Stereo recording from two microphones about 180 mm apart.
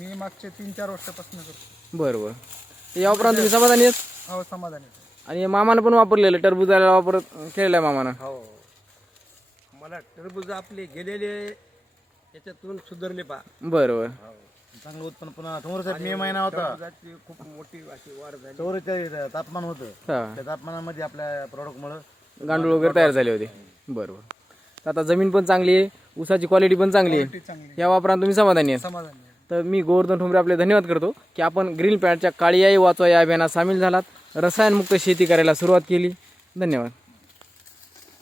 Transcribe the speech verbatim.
मी मागचे तीन चार वर्षापासून करतो. बरं बरं. या वापरात तुम्ही समाधानी आहेत? हो समाधानी. आणि मामानं पण वापरलेलं टरबुजाला वापर केलेला आहे मामानं? हो. मला टरबूज आपले गेलेले याच्यातून सुधारले पा. बरं बरं. चांगलं उत्पन्न. पुन्हा समोर मे महिना होता, खूप मोठी अशी वाढ झाली. चौवेचाळीस तापमान होतं. त्या तापमानामध्ये आपल्या प्रॉडक्टमुळे गांडूळ वगैरे तयार झाले होते. बरोबर. आता जमीन पण चांगली आहे, ऊसाची क्वालिटी पण चांगली आहे. या वापरात तुम्ही समाधानी आहे? समाधानी. तर मी गोवर्धन ठोंबरे आपले धन्यवाद करतो की आपण ग्रीन प्लॅन्टच्या काळी वाचवा या अभियानात सामील झालात, रसायनमुक्त शेती करायला सुरुवात केली. धन्यवाद.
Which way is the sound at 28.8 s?
15° left (ahead or behind).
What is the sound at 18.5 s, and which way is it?
Speech, 20° left (ahead or behind).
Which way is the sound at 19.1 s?
20° left (ahead or behind).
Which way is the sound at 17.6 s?
5° right (ahead or behind).